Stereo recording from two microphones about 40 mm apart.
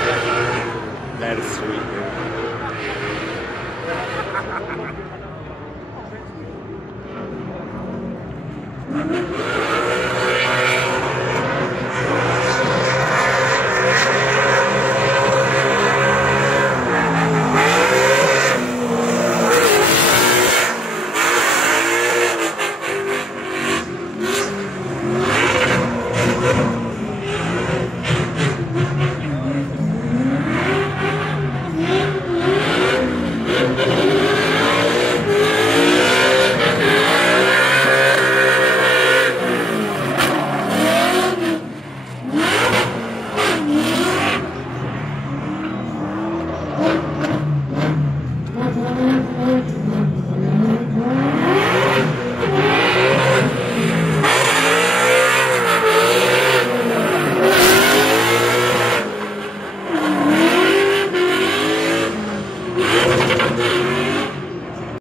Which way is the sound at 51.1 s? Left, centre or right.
Right.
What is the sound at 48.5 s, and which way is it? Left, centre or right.
Vehicle, right.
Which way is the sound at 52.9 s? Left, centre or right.
Centre.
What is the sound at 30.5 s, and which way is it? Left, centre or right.
Vehicle, centre.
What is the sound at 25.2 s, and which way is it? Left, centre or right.
Vehicle, centre.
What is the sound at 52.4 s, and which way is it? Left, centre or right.
Vehicle, right.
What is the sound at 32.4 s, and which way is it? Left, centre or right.
Vehicle, centre.